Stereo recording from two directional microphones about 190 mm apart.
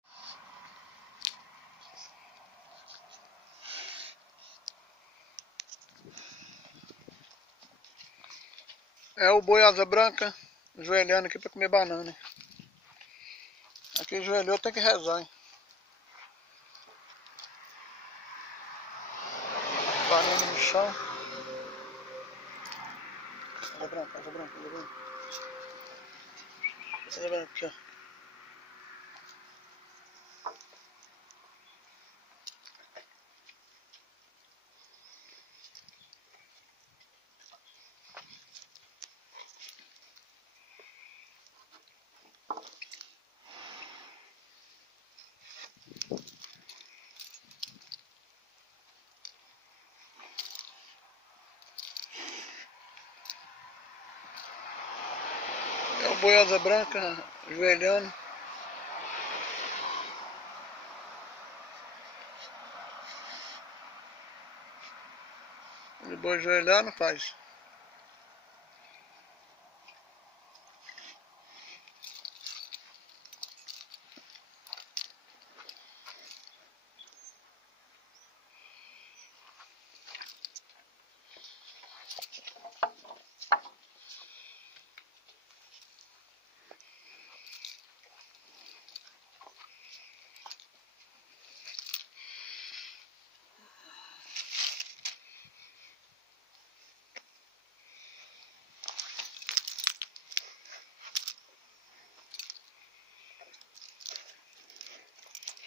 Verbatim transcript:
É o boi asa branca ajoelhando aqui para comer banana. Aqui ajoelhou, tem que rezar, hein? Banana no chão. Asa branca, asa branca, asa branca. Asa branca aqui, ó. É o boi asa branca ajoelhando. O boi ajoelhando faz.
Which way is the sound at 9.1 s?
5° left (ahead or behind).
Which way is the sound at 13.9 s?
5° left (ahead or behind).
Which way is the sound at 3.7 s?
30° right (ahead or behind).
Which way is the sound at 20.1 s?
25° left (ahead or behind).